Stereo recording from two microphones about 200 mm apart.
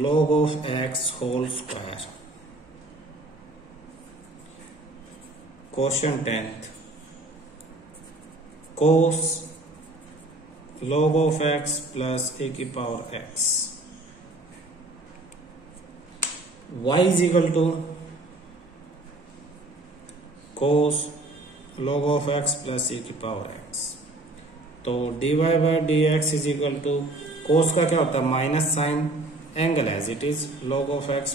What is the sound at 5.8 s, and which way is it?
Speech, 30° left (ahead or behind).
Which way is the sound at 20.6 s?
30° left (ahead or behind).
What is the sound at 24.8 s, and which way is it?
A man's voice, 30° left (ahead or behind).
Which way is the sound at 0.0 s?
25° left (ahead or behind).